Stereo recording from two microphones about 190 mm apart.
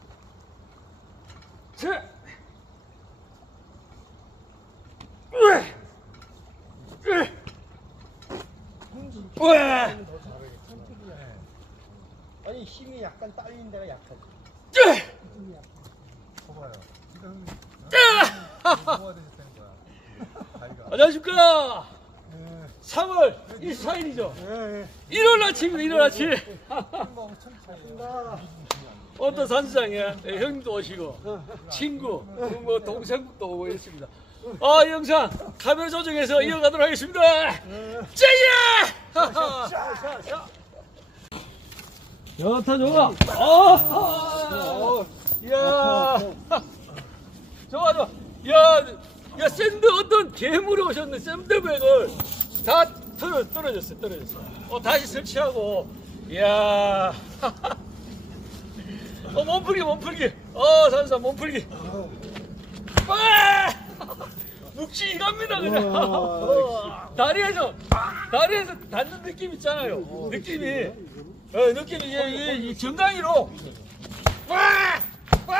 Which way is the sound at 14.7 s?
Centre (ahead or behind).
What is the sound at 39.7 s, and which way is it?
Speech, 20° right (ahead or behind).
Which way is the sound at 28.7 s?
Centre (ahead or behind).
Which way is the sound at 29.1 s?
Centre (ahead or behind).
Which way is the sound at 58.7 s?
Centre (ahead or behind).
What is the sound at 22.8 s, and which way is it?
A man's voice, centre (ahead or behind).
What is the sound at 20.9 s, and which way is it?
A man's voice, 5° left (ahead or behind).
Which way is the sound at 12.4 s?
35° right (ahead or behind).